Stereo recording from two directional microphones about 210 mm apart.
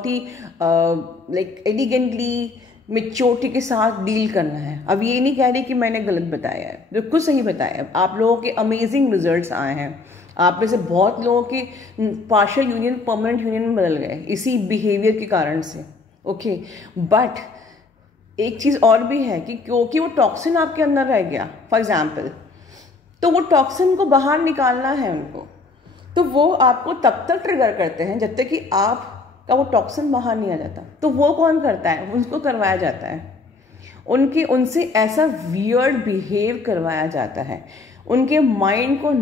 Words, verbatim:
ही like elegantly maturity के साथ deal करना है। अब ये नहीं कह रही कि मैंने गलत बताया है, बिल्कुल सही बताया। आप लोगों के अमेजिंग रिजल्ट्स आए हैं, आप में से बहुत लोगों के पार्शियल यूनियन परमानेंट यूनियन में बदल गए इसी बिहेवियर के कारण से। ओके, बट एक चीज़ और भी है कि क्योंकि वो टॉक्सिन आपके अंदर रह गया फॉर एग्जाम्पल, तो वो टॉक्सिन को बाहर निकालना है उनको, तो वो आपको तब तक ट्रिगर करते हैं जब तक कि आप का वो टॉक्सिन बाहर नहीं आ जाता। तो वो कौन करता है? उनको करवाया जाता है, उनके उनसे ऐसा वियर्ड बिहेव करवाया जाता है, उनके माइंड को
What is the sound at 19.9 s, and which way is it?
A woman's voice, 15° right (ahead or behind).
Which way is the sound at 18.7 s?
15° right (ahead or behind).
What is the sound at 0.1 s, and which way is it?
A woman's voice, 15° right (ahead or behind).